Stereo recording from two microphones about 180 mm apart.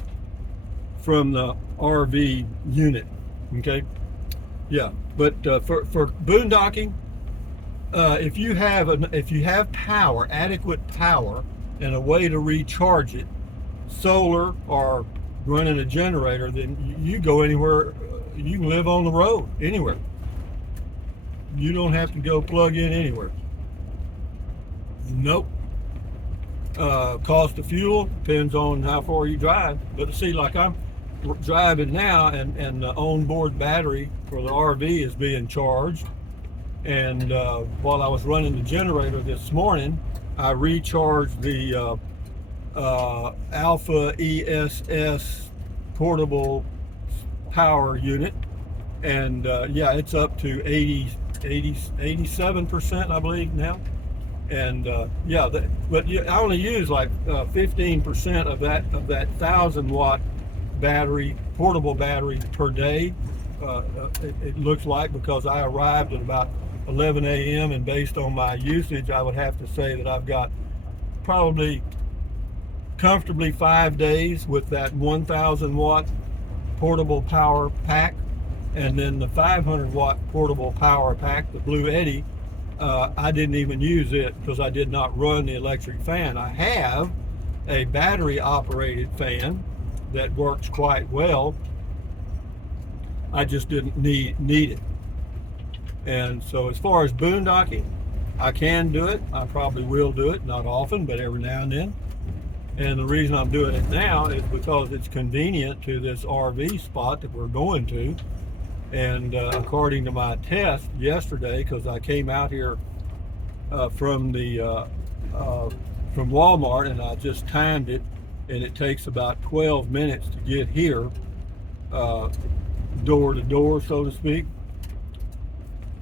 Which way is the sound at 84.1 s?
35° left (ahead or behind).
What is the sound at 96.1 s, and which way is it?
Speech, 35° left (ahead or behind).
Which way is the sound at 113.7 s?
35° left (ahead or behind).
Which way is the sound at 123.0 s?
35° left (ahead or behind).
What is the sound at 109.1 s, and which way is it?
Speech, 40° left (ahead or behind).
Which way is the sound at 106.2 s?
35° left (ahead or behind).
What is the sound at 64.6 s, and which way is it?
Speech, 35° left (ahead or behind).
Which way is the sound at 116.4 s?
35° left (ahead or behind).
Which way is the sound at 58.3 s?
35° left (ahead or behind).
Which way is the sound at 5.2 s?
30° left (ahead or behind).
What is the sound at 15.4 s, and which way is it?
Speech, 35° left (ahead or behind).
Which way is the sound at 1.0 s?
35° left (ahead or behind).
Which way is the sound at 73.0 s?
35° left (ahead or behind).